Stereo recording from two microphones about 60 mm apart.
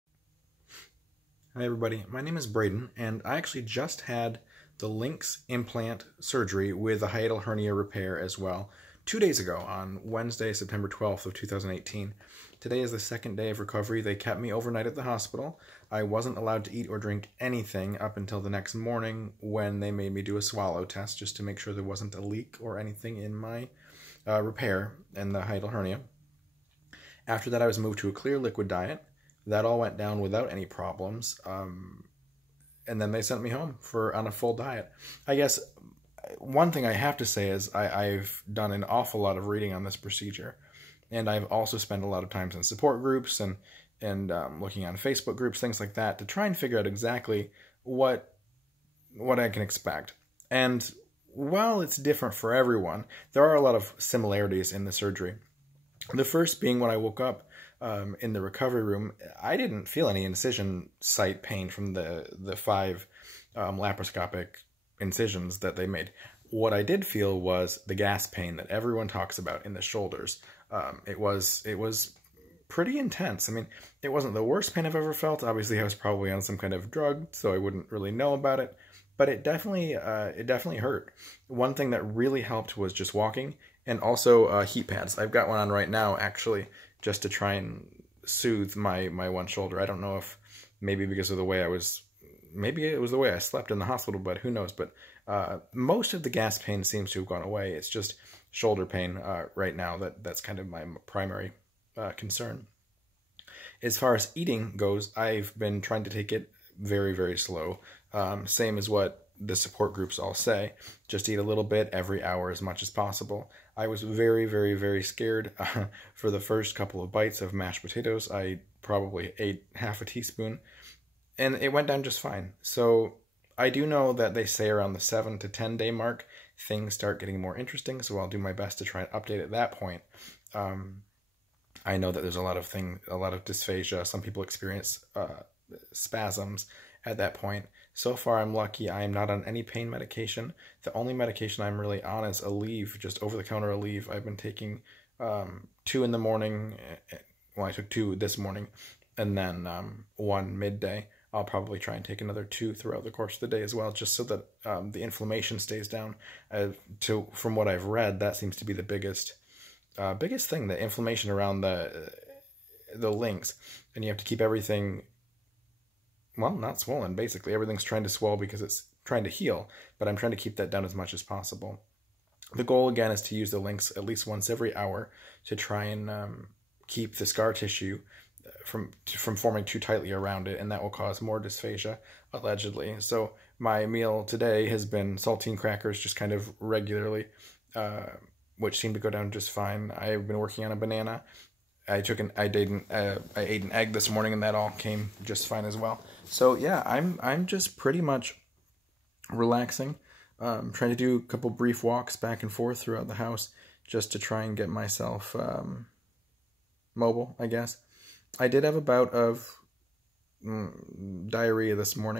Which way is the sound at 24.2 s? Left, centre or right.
Centre.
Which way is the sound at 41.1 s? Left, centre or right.
Right.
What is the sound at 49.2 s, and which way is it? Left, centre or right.
Speech, right.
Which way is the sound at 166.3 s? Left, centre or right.
Right.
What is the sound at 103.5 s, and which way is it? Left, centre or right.
Speech, right.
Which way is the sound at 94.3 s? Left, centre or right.
Right.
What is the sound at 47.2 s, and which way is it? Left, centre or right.
Speech, right.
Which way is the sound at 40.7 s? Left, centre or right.
Right.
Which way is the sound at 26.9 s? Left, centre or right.
Centre.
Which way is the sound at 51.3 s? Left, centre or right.
Right.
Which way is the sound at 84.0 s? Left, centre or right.
Right.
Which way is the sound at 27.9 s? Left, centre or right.
Centre.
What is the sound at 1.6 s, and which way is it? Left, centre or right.
Speech, centre.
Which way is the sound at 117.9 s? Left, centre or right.
Right.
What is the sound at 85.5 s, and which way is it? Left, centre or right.
Speech, right.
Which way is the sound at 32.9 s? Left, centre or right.
Centre.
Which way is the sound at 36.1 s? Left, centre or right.
Right.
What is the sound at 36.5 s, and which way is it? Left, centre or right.
Speech, right.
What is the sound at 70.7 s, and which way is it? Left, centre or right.
Speech, right.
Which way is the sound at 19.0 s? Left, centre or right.
Centre.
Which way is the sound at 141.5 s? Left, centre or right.
Right.